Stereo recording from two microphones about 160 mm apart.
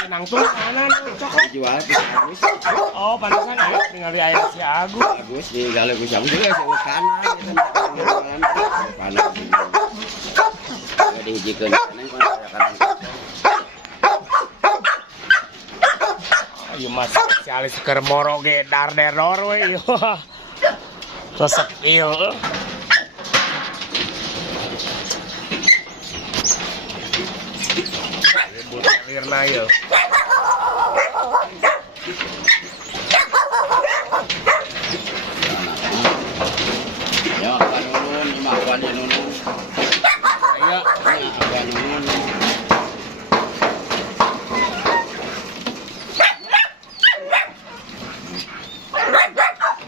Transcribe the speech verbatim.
Nangtung mana coklat dijual ke Agus. Oh, pantesan ya tinggal di air si Agus. Agus di galau ku si Agus juga si kanan kita jualan kanan. Jadi hijikeun kanan kanan. Ieu mas spesialis keur moro ge dar deror we ieu. Resep il. Irna ya. Ya, kan nunun, imah kan nunun. Ya, kan nunun.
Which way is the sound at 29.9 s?
40° right (ahead or behind).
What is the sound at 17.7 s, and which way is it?
Speech, 10° left (ahead or behind).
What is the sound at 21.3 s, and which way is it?
Speech, 20° left (ahead or behind).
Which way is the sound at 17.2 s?
25° left (ahead or behind).